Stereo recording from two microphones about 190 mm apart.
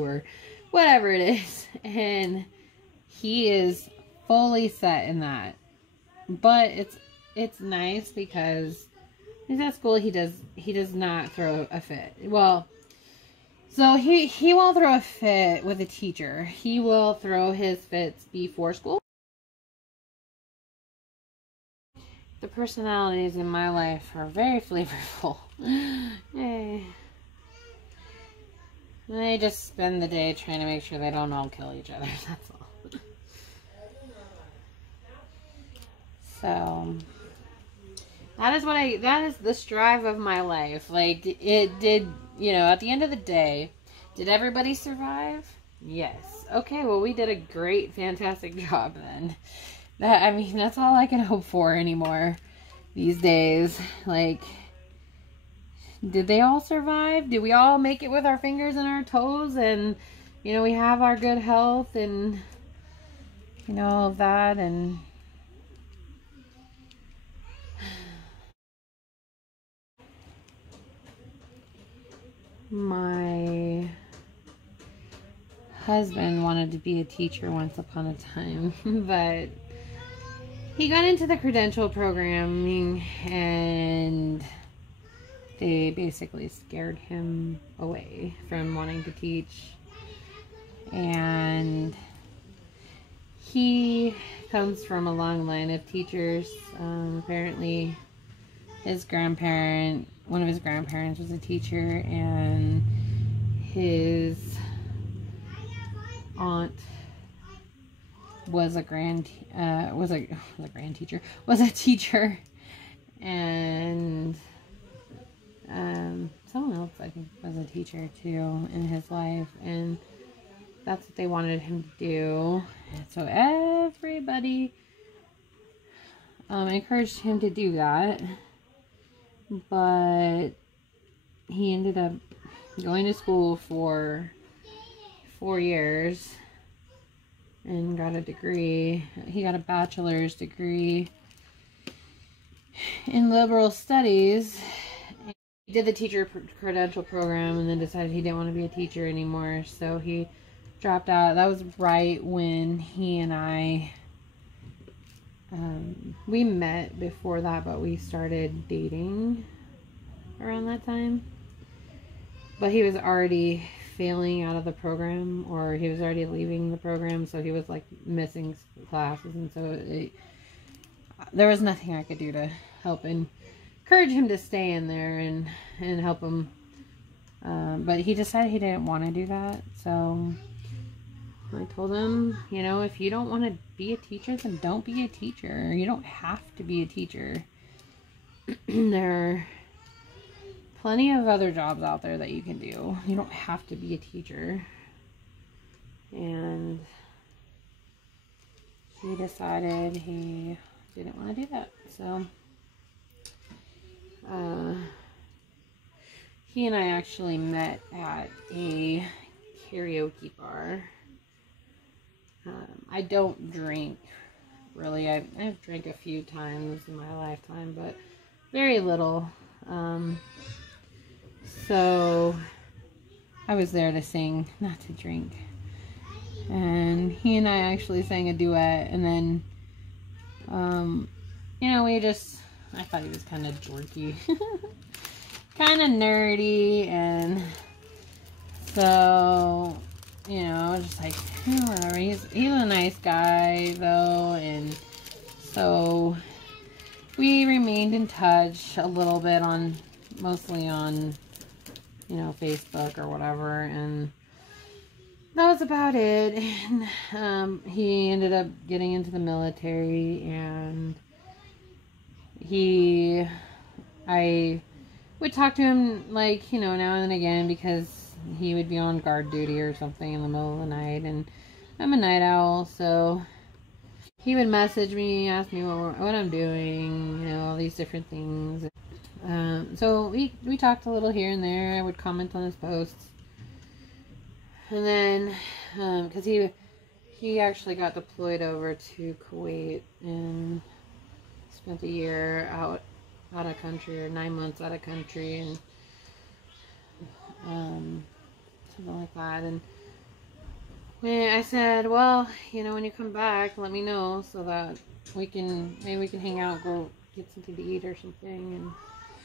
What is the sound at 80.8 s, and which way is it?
Speech, 35° left (ahead or behind).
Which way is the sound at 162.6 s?
35° left (ahead or behind).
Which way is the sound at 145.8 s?
35° left (ahead or behind).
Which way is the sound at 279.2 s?
30° left (ahead or behind).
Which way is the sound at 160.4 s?
35° left (ahead or behind).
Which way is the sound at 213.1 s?
35° left (ahead or behind).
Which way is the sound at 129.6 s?
30° left (ahead or behind).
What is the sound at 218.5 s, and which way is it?
Speech, 30° left (ahead or behind).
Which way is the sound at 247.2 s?
35° left (ahead or behind).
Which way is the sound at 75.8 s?
35° left (ahead or behind).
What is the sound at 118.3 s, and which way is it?
Speech, 35° left (ahead or behind).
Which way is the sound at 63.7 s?
40° left (ahead or behind).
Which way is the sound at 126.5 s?
35° left (ahead or behind).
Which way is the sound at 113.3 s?
35° left (ahead or behind).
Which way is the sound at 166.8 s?
30° left (ahead or behind).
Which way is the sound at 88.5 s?
30° left (ahead or behind).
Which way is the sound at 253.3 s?
30° left (ahead or behind).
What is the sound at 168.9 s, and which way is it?
Speech, 35° left (ahead or behind).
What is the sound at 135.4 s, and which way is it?
Speech, 35° left (ahead or behind).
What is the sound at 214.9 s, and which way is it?
Speech, 35° left (ahead or behind).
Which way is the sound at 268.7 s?
30° left (ahead or behind).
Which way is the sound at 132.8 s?
30° left (ahead or behind).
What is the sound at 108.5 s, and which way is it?
Speech, 35° left (ahead or behind).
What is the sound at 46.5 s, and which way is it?
Speech, 30° left (ahead or behind).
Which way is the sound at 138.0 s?
35° left (ahead or behind).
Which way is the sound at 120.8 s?
30° left (ahead or behind).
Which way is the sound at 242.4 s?
35° left (ahead or behind).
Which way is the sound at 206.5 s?
35° left (ahead or behind).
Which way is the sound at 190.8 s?
30° left (ahead or behind).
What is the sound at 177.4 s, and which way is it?
Speech, 35° left (ahead or behind).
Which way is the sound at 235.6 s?
30° left (ahead or behind).